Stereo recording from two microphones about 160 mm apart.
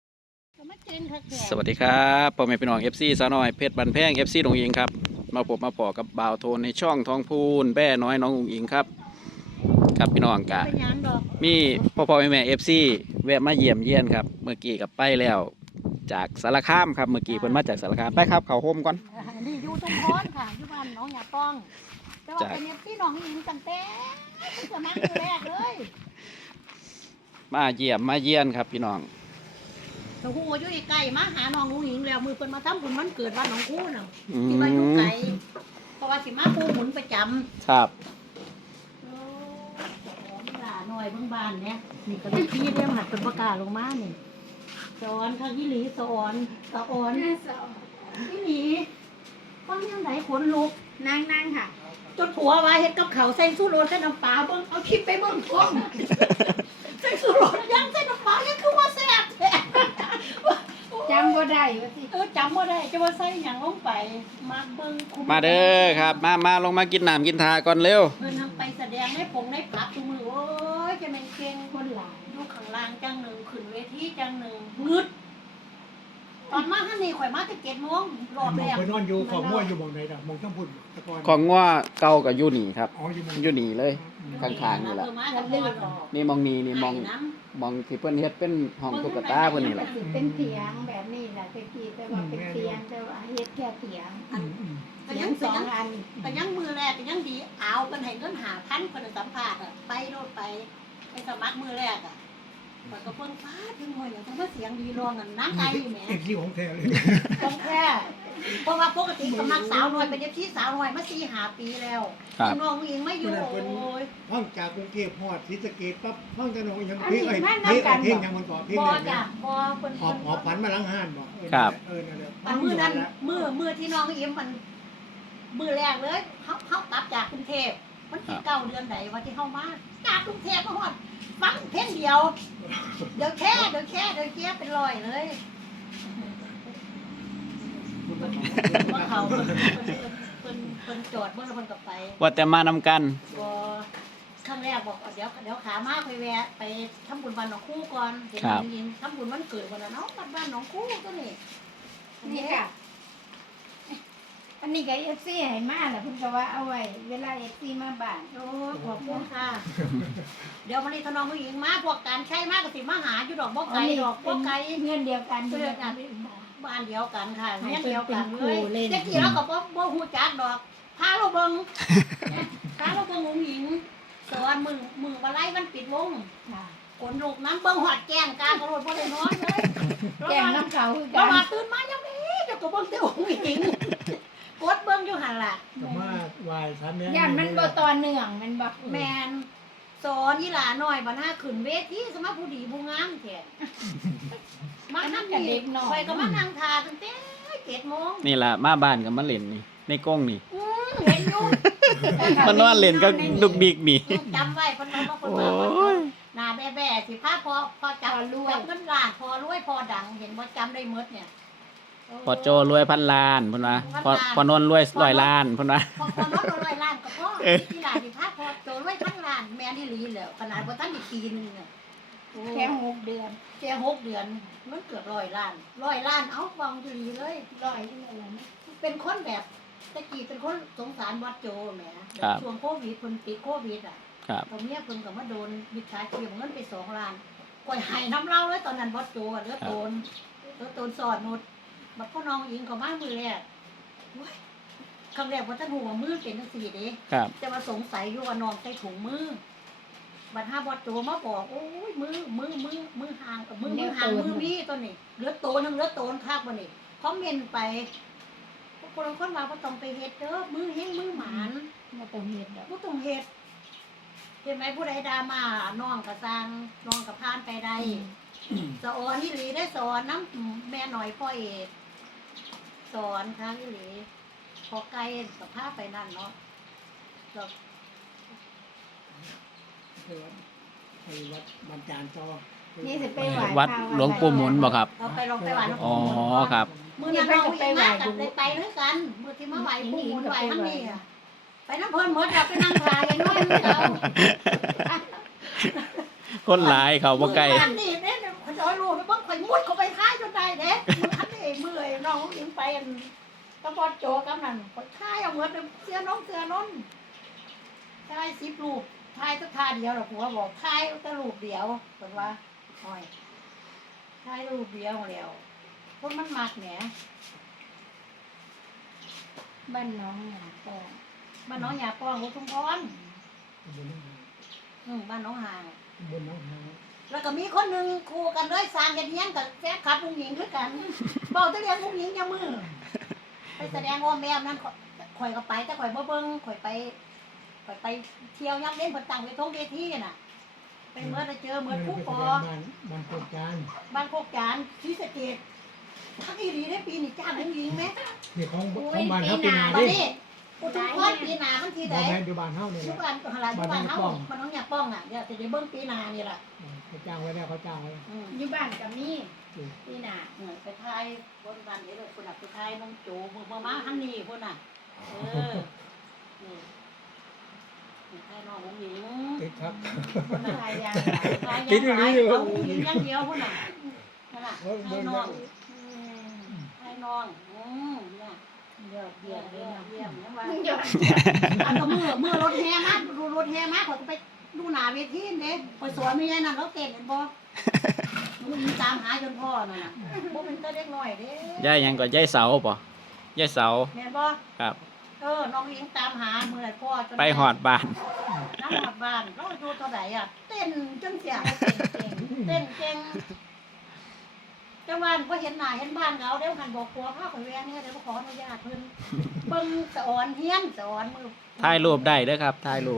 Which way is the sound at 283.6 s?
Centre (ahead or behind).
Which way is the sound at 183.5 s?
5° right (ahead or behind).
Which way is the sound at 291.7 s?
10° right (ahead or behind).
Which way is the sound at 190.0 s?
5° right (ahead or behind).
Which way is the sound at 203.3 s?
10° right (ahead or behind).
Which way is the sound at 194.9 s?
5° right (ahead or behind).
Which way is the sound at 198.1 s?
5° right (ahead or behind).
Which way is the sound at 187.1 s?
90° right.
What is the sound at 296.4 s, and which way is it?
Speech, 15° right (ahead or behind).